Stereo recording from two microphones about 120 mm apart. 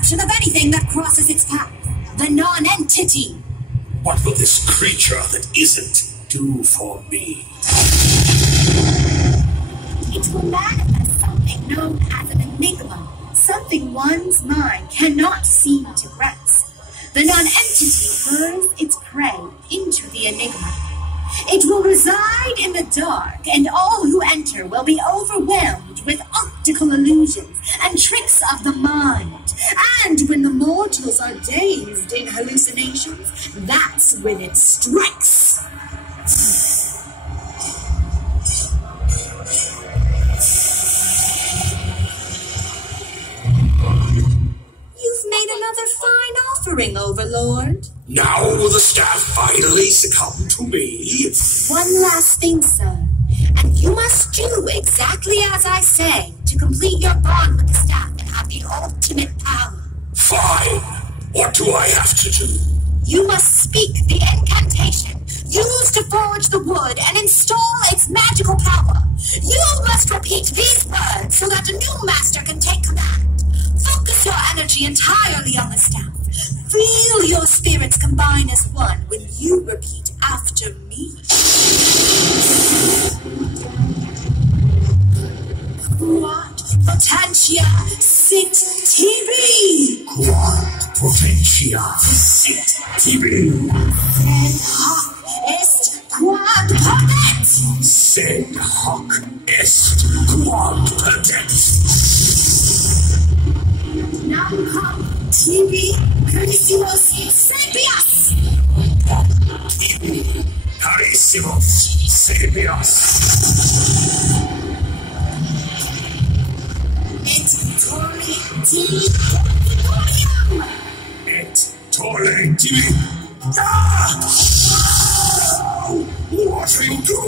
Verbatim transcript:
of anything that crosses its path. The non-entity. What will this creature that isn't do for me? It will manifest something known as an enigma. Something one's mind cannot seem to grasp. The non-entity lures its prey into the enigma. It will reside in the dark, and all who enter will be overwhelmed with optical illusions and tricks of the mind. And when the mortals are dazed in hallucinations, that's when it strikes. You've made another fine offering, Overlord. Now will the staff finally succumb to me? One last thing, sir. And you must do exactly as I say to complete your bond with the staff and have the ultimate power. Fine. What do I have to do? You must speak the incantation used to forge the wood and install its magical power. You must repeat these words so that a new master can take command. Focus your energy entirely on the staff. Feel your spirits combine as one when you repeat after me. Quod potentia sit tibi. Quod potentia sit tibi. Sed hoc est quod potet. Sed hoc est quod potet. Nam hoc tibi carissimos sapias. Tibi carissimos sapias. Et tole tibi dormiam. Et tole tibi. Ah! What are you doing?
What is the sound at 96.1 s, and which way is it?
Music, 40° right (ahead or behind).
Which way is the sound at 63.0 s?
40° right (ahead or behind).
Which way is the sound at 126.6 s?
40° right (ahead or behind).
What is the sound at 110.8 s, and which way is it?
Music, 45° right (ahead or behind).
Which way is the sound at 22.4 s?
50° right (ahead or behind).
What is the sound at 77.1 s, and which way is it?
Music, 40° right (ahead or behind).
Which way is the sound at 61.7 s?
50° right (ahead or behind).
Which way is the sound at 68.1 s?
50° right (ahead or behind).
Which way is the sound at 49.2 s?
60° right (ahead or behind).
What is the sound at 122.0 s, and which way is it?
Music, 45° right (ahead or behind).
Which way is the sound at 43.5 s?
60° right (ahead or behind).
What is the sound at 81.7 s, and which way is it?
Hiss, 40° right (ahead or behind).